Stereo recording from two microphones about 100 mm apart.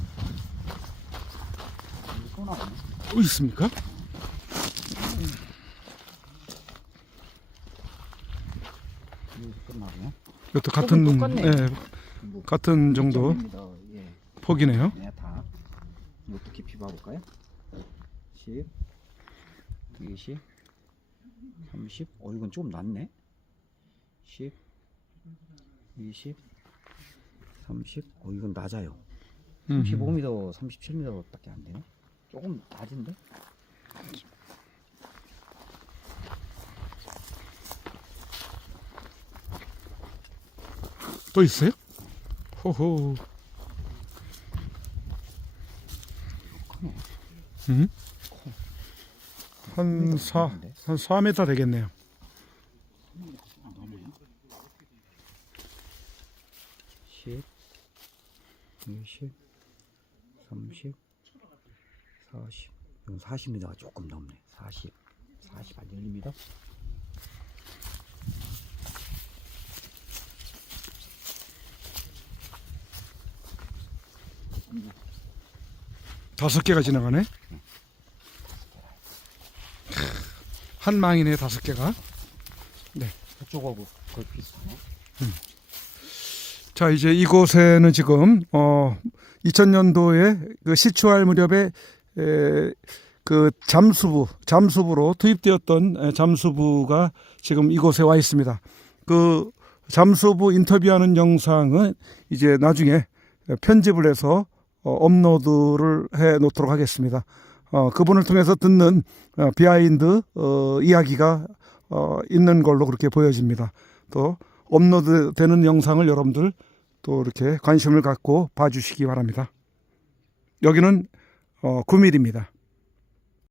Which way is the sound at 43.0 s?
10° left (ahead or behind).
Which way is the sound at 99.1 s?
20° right (ahead or behind).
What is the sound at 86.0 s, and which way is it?
Speech, 5° left (ahead or behind).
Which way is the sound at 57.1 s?
15° right (ahead or behind).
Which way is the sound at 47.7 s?
Centre (ahead or behind).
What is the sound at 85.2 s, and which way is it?
Speech, 10° right (ahead or behind).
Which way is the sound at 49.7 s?
25° right (ahead or behind).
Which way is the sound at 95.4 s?
90° right.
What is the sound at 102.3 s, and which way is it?
Speech, 25° right (ahead or behind).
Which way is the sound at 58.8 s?
20° right (ahead or behind).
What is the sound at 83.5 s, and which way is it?
Speech, 20° right (ahead or behind).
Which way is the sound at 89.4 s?
35° right (ahead or behind).